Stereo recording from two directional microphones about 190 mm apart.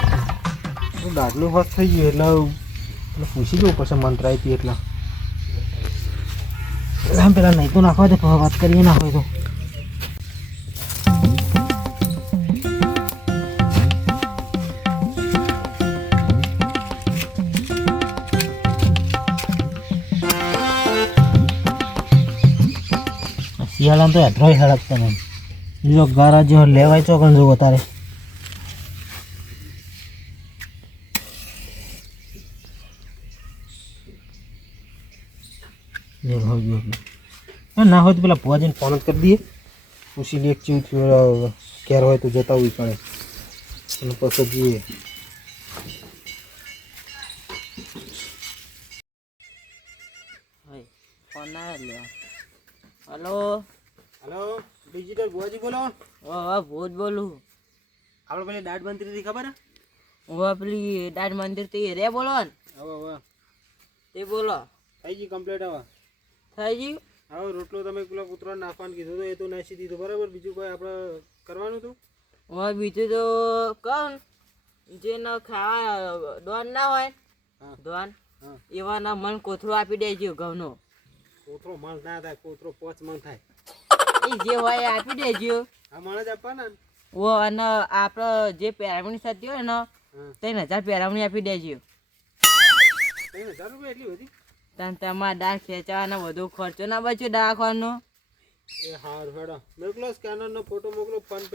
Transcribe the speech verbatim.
ડાગલું હોત થઈ ગયું એટલે એટલે પૂછી જવું પછી મંત્ર આવી હતી એટલે આમ પેલા નહીં તો નાખવા દે વાત કરીએ ના હોય તો શિયાળામાં તો હેઠળોય હડકતા નહીં બીજો ગારા જેવો લેવાય ચોકણ જુઓ તારે ના હોય તો પેલા ભુવાજીને ફોન જ કરી દઈએ પૂછી લઈએ કેવું થયું ક્યારે હોય તો જતા હોય પડે અને પછી જઈએ ફોન ના લે હલો હલો ડિજિટલ ભુવાજી બોલો હા ભુજ બોલું આપણે પેલી દાઢ મંદિર થી ખબર હે ઓ પેલી દાઢ મંદિર થી રે બોલો ને હવે હવે તે બોલો થઈ ગઈ કમ્પ્લીટ હવે થઈ ગયું હવે રોટલો તમે પેલા કૂતરો નાખવાનું કીધું તો એ તો નાખી દીધું બરાબર બીજું કોઈ આપણે કરવાનું હતું હવે બીજું તો કહું જે ન ખાવા દોન ના હોય દોન એવાના મન કોથળો આપી દેજો ઘઉંનો કોથળો મન ના થાય કોથળો પાંચ મન થાય એ જે હોય આપી દેજો આ મણ જ આપવાના ઓ અને આપણે જે પેરામણી સાથે હોય ને ત્રણ હજાર પેરામણી આપી દેજો ત્રણ હજાર રૂપિયા એટલી બધી તમારા દાળ ખેંચાવાનો બધો ખર્ચો ના બચ્યો દાખવાનો એ હાર હેડો મોકલો સ્કેનર નો ફોટો મોકલો ફોન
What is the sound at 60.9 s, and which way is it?
Speech, 25° left (ahead or behind).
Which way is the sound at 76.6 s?
30° left (ahead or behind).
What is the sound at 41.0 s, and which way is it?
Speech, 35° left (ahead or behind).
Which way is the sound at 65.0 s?
25° right (ahead or behind).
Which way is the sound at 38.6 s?
20° left (ahead or behind).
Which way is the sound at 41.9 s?
35° left (ahead or behind).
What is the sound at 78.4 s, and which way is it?
Speech, 25° right (ahead or behind).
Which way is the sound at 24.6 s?
20° left (ahead or behind).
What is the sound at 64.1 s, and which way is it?
Speech, 30° left (ahead or behind).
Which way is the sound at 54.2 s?
20° right (ahead or behind).